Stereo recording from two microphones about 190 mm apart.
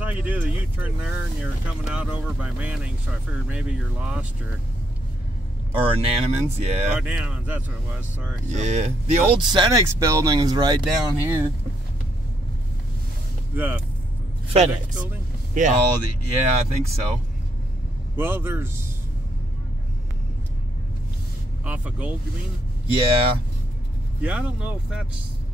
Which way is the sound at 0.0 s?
5° right (ahead or behind).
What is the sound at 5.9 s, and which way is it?
Speech, 30° right (ahead or behind).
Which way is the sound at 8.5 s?
35° right (ahead or behind).